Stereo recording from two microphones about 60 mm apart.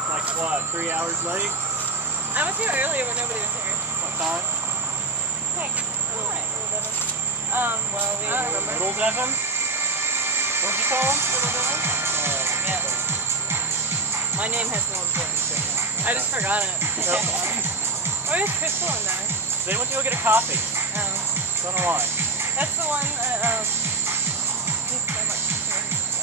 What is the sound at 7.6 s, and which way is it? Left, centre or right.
Speech, right.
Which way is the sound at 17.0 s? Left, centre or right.
Right.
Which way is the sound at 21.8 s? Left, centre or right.
Right.